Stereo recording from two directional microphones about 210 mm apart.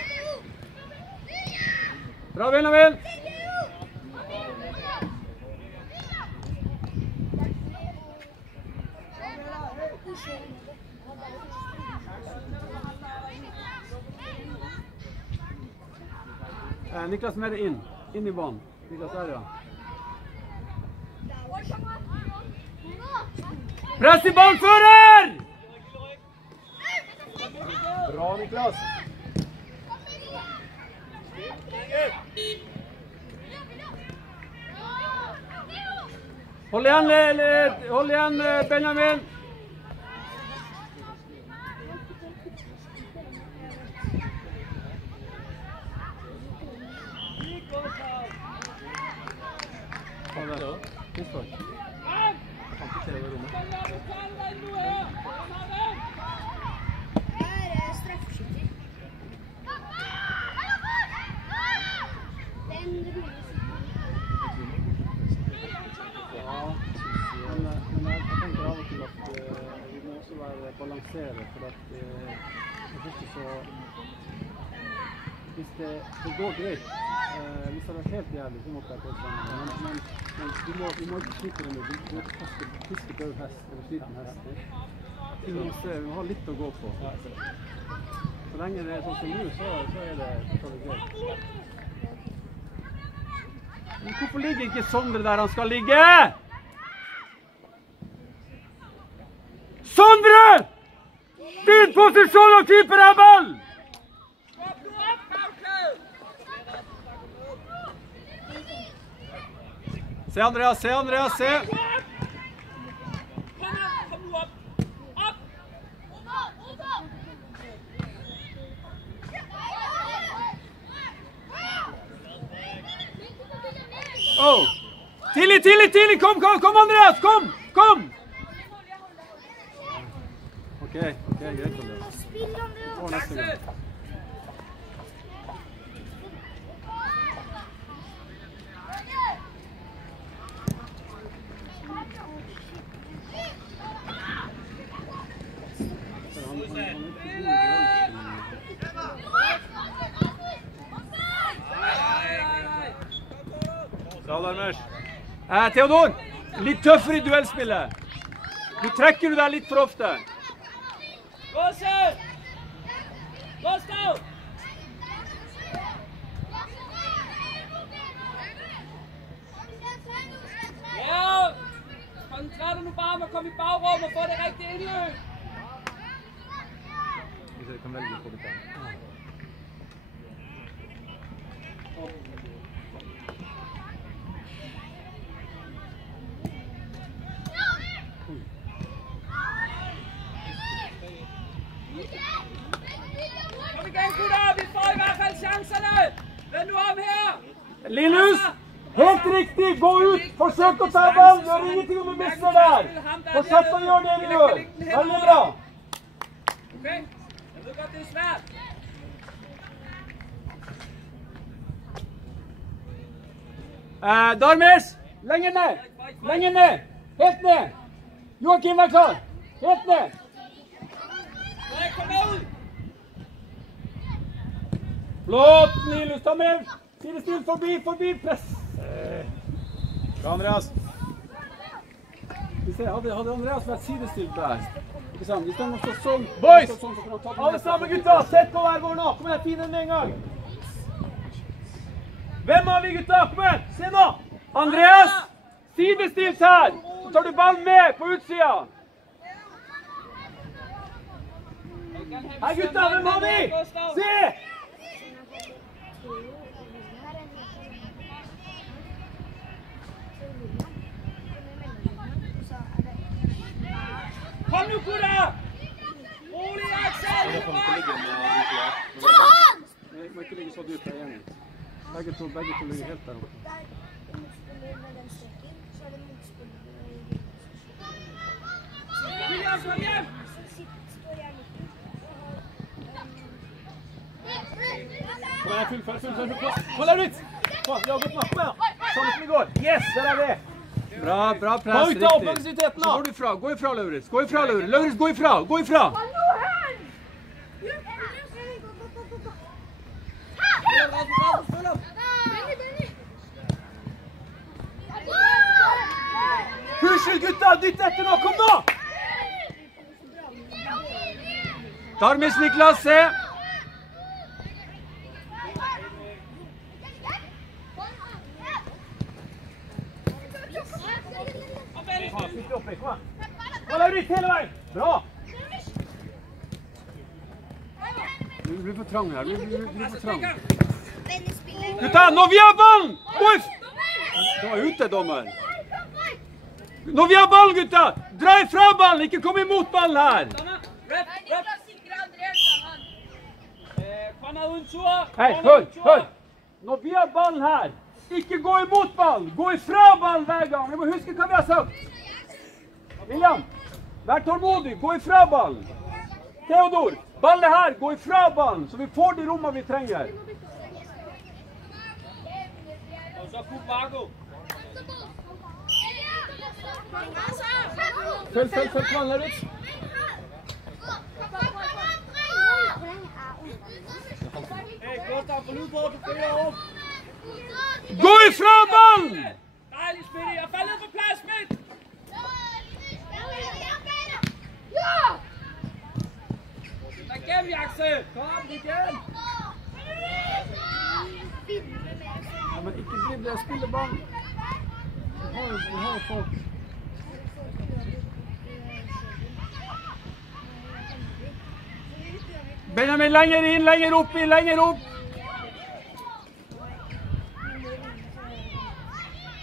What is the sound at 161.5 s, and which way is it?
Speech, 35° left (ahead or behind).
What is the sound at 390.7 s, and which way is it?
Children playing, 20° left (ahead or behind).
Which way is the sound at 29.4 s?
15° right (ahead or behind).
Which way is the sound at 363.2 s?
30° left (ahead or behind).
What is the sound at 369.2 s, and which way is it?
Children playing, 55° left (ahead or behind).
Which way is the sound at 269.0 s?
25° left (ahead or behind).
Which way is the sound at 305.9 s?
10° left (ahead or behind).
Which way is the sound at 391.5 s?
40° left (ahead or behind).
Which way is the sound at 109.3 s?
Centre (ahead or behind).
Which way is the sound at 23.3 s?
35° left (ahead or behind).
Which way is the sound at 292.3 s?
20° right (ahead or behind).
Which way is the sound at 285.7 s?
30° right (ahead or behind).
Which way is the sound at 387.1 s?
50° left (ahead or behind).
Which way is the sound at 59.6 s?
5° left (ahead or behind).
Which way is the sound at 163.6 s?
30° left (ahead or behind).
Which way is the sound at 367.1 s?
50° left (ahead or behind).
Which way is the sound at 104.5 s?
40° left (ahead or behind).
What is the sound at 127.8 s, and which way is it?
Children playing, 5° right (ahead or behind).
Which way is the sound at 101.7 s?
5° left (ahead or behind).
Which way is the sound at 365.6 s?
15° left (ahead or behind).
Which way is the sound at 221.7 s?
35° left (ahead or behind).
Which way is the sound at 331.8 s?
Centre (ahead or behind).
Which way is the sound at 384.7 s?
10° right (ahead or behind).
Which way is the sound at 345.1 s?
Centre (ahead or behind).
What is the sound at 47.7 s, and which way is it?
Run, 40° left (ahead or behind).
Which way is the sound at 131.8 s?
10° left (ahead or behind).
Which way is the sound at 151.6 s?
50° left (ahead or behind).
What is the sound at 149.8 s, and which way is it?
Children playing, 25° left (ahead or behind).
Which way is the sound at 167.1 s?
50° left (ahead or behind).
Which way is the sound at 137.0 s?
50° left (ahead or behind).